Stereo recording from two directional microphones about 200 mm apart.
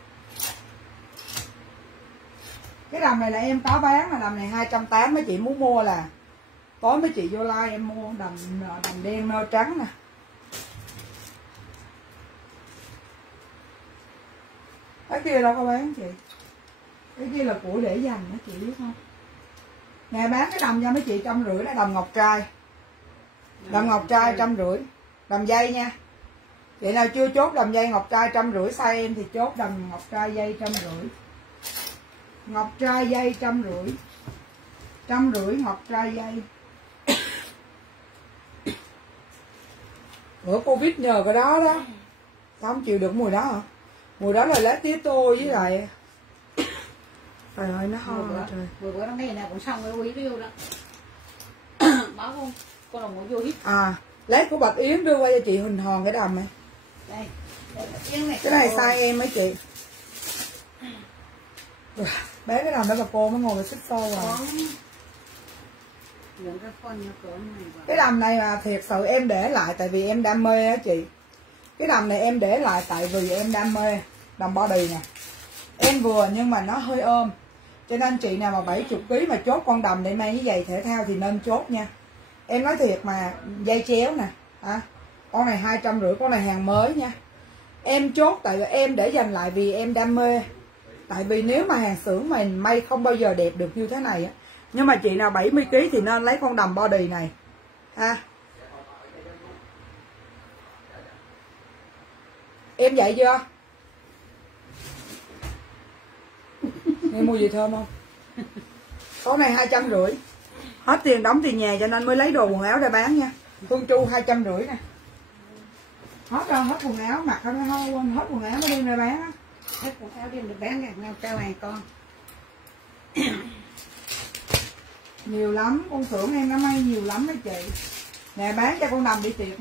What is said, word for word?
Cái đầm này là em có bán, là đầm này hai trăm tám mươi, mấy chị muốn mua là tối mấy chị vô like em mua đầm đầm đen nâu trắng nè. Cái kia đâu có bán chị. Cái kia là của để dành đó chị biết không? Ngày bán cái đầm cho mấy chị trăm rưỡi đó, đầm ngọc trai. Đầm ngọc trai trăm rưỡi. Đầm dây nha. Vậy nào chưa chốt đầm dây ngọc trai trăm rưỡi, size em thì chốt đầm ngọc trai dây trăm rưỡi. Ngọc trai dây trăm rưỡi. Trăm rưỡi ngọc trai dây. Bữa Covid nhờ cái đó đó. Sao không chịu được mùi đó hả? Mùi đó là lá tía tô với lại. Trời ơi nó ho rồi trời. Bữa bữa nó ngày nào cũng xong cái quý riêu đó. Báo không? Con đồng vô hít. À, lát của Bạch Yến đưa qua cho chị Huỳnh Hòn cái đầm này. Đây. Đây này. Cái này size em mấy chị. Bé cái đầm đó bà cô mới ngồi xích xô rồi. Cái đầm này mà thiệt sự em để lại tại vì em đam mê á chị. Cái đầm này em để lại tại vì em đam mê. Đầm body nè. Em vừa nhưng mà nó hơi ôm. Cho nên chị nào mà bảy mươi ký mà chốt con đầm để mang với giày thể thao thì nên chốt nha. Em nói thiệt mà dây chéo nè. À, con này hai trăm rưỡi, con này hàng mới nha. Em chốt tại vì em để dành lại vì em đam mê. Tại vì nếu mà hàng xưởng mình may không bao giờ đẹp được như thế này á. Nhưng mà chị nào bảy mươi ký thì nên lấy con đầm body này ha. Em vậy chưa? Nghe mùi gì thơm không? Con này hai trăm rưỡi. Hết tiền đóng tiền nhà cho nên mới lấy đồ quần áo để bán nha. Phương Chu hai trăm rưỡi nè. Hết rồi, hết quần áo mặc không quên, hết quần áo mới đem ra bán á. Hết quần áo đem được bán ngàn ngao cao hàng con. Nhiều lắm, con xưởng em nó may nhiều lắm đó chị. Nè bán cho con đầm đi chị.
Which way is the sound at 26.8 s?
20° left (ahead or behind).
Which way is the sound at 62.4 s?
15° left (ahead or behind).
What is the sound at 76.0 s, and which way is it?
Speech, 15° left (ahead or behind).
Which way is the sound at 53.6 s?
15° left (ahead or behind).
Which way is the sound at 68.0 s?
15° left (ahead or behind).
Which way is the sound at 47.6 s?
15° left (ahead or behind).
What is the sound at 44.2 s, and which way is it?
A woman's voice, 25° left (ahead or behind).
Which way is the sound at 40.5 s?
25° left (ahead or behind).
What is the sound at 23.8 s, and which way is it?
A woman's voice, 20° left (ahead or behind).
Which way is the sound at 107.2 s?
25° left (ahead or behind).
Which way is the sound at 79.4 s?
20° left (ahead or behind).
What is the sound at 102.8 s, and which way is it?
A woman's voice, 25° left (ahead or behind).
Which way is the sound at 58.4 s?
15° left (ahead or behind).